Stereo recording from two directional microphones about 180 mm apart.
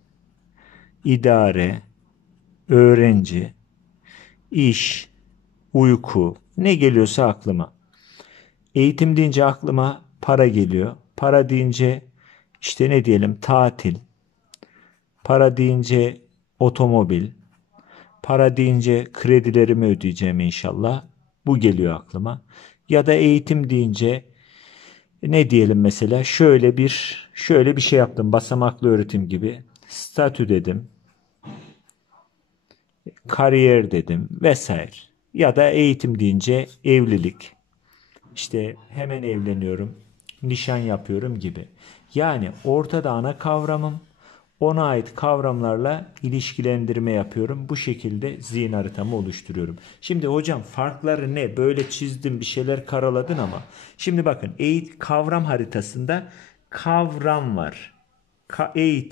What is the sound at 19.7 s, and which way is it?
Speech, 35° left (ahead or behind).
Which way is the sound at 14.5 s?
35° left (ahead or behind).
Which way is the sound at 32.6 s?
35° left (ahead or behind).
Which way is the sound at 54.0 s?
45° left (ahead or behind).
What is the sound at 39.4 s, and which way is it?
Speech, 35° left (ahead or behind).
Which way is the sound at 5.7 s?
40° left (ahead or behind).